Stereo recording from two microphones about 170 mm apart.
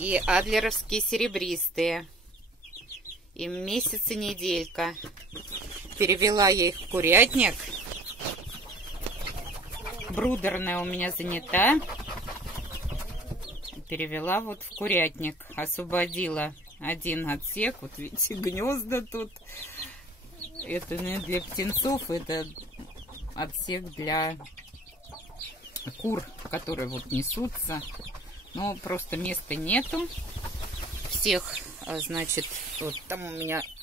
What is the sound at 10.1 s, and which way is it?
Speech, 10° left (ahead or behind).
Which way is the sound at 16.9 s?
10° left (ahead or behind).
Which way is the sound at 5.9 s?
15° right (ahead or behind).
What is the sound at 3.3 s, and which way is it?
Speech, 5° left (ahead or behind).